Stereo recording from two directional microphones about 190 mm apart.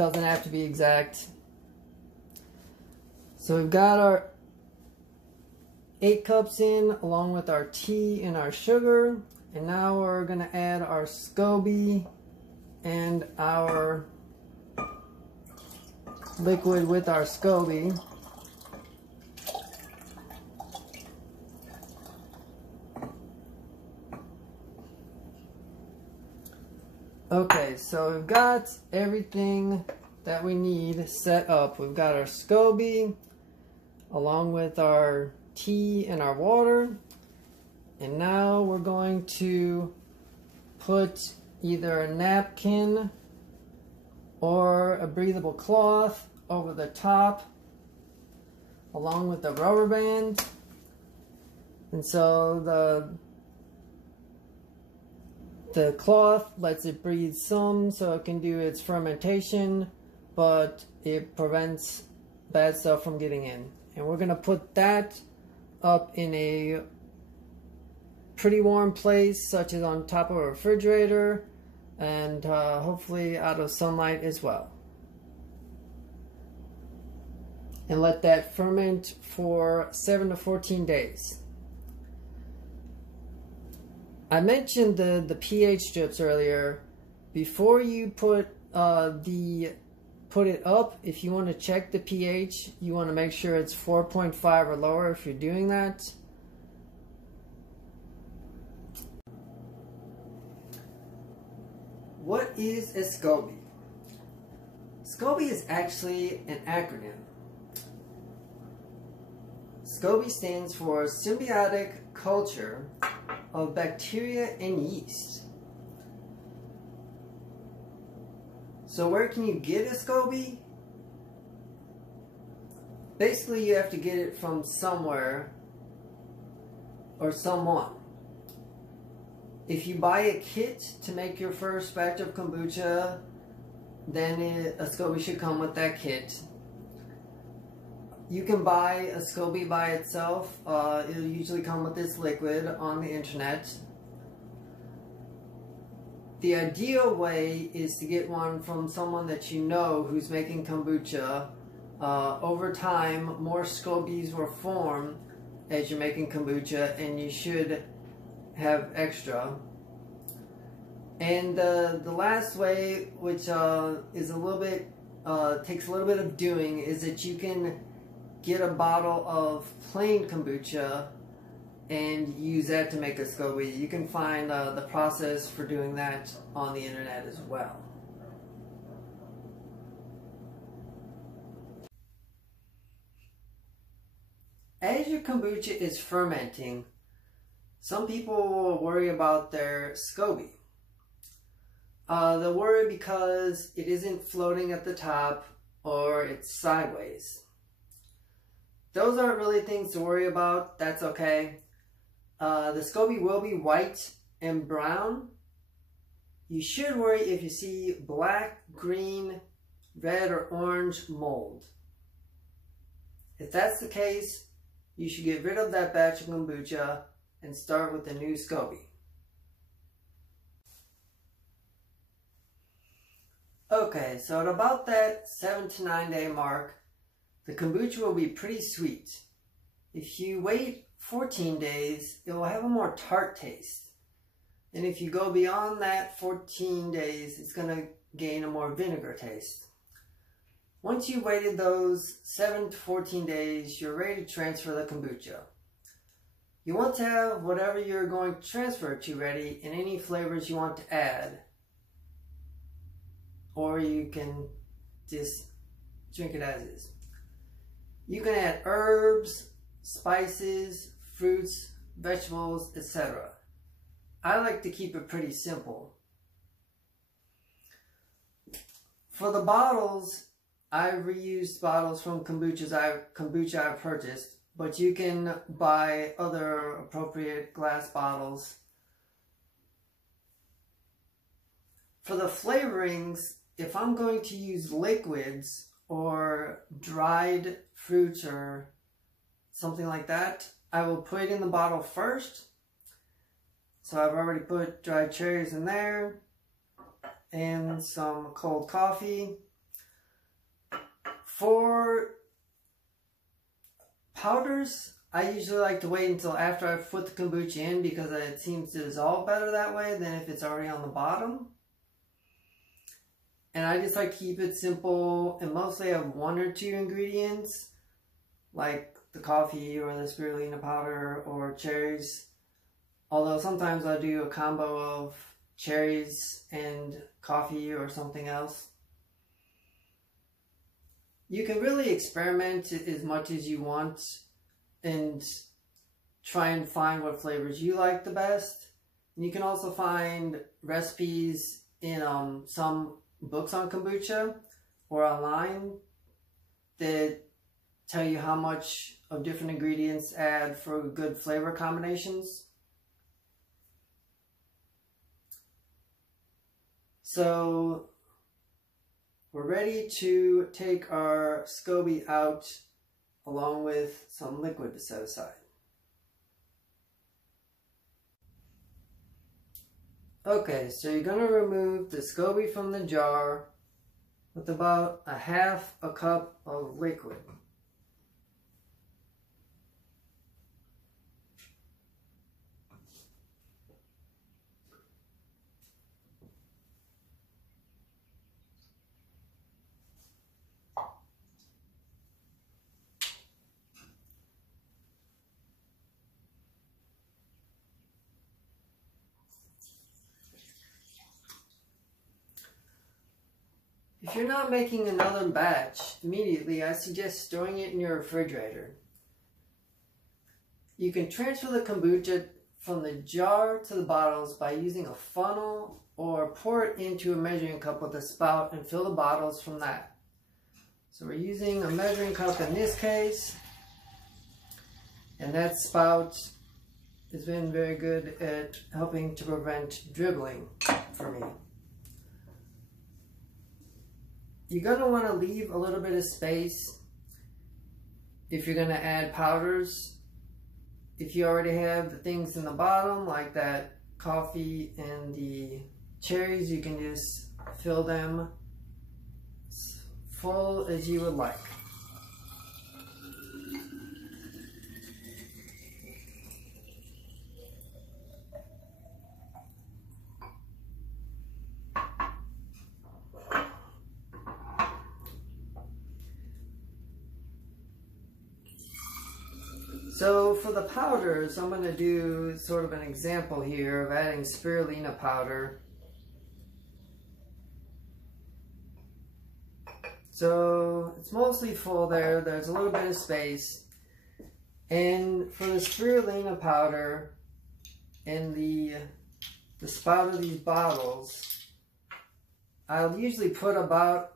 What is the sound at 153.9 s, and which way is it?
Speech, 5° right (ahead or behind).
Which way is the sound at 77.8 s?
55° right (ahead or behind).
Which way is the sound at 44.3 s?
30° right (ahead or behind).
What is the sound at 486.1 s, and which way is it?
Speech, 15° right (ahead or behind).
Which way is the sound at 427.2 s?
5° right (ahead or behind).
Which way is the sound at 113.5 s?
5° right (ahead or behind).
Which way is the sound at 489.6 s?
10° right (ahead or behind).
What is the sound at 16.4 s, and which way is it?
Speech, 20° right (ahead or behind).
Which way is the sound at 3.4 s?
25° right (ahead or behind).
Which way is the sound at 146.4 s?
5° right (ahead or behind).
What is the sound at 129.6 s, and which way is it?
A man's voice, 5° right (ahead or behind).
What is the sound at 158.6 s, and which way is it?
Speech, 5° right (ahead or behind).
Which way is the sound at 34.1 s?
40° right (ahead or behind).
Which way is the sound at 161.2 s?
5° right (ahead or behind).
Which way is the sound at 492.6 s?
10° right (ahead or behind).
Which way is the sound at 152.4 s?
5° right (ahead or behind).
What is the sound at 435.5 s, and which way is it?
Speech, 10° right (ahead or behind).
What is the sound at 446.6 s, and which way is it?
Speech, 5° right (ahead or behind).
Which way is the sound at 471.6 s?
10° right (ahead or behind).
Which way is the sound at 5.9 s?
40° right (ahead or behind).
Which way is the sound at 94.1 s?
50° right (ahead or behind).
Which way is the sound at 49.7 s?
25° right (ahead or behind).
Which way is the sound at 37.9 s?
45° right (ahead or behind).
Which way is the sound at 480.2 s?
10° right (ahead or behind).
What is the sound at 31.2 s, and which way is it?
Speech, 40° right (ahead or behind).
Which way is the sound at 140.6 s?
5° right (ahead or behind).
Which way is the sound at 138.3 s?
5° right (ahead or behind).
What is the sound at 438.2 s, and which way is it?
Speech, 10° right (ahead or behind).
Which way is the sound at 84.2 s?
50° right (ahead or behind).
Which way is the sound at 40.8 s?
35° right (ahead or behind).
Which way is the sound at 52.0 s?
35° right (ahead or behind).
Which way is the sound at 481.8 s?
10° right (ahead or behind).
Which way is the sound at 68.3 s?
50° right (ahead or behind).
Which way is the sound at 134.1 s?
5° right (ahead or behind).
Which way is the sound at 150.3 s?
5° right (ahead or behind).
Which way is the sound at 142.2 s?
5° right (ahead or behind).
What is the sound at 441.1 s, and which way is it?
Speech, 10° right (ahead or behind).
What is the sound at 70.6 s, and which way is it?
Speech, 50° right (ahead or behind).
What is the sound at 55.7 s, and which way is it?
Speech, 40° right (ahead or behind).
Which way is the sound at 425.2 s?
5° right (ahead or behind).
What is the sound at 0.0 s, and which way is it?
Speech, 30° right (ahead or behind).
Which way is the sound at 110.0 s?
5° right (ahead or behind).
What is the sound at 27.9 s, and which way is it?
Speech, 15° right (ahead or behind).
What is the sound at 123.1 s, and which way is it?
Speech, 5° right (ahead or behind).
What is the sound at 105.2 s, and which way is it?
Speech, centre (ahead or behind).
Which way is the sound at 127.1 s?
5° right (ahead or behind).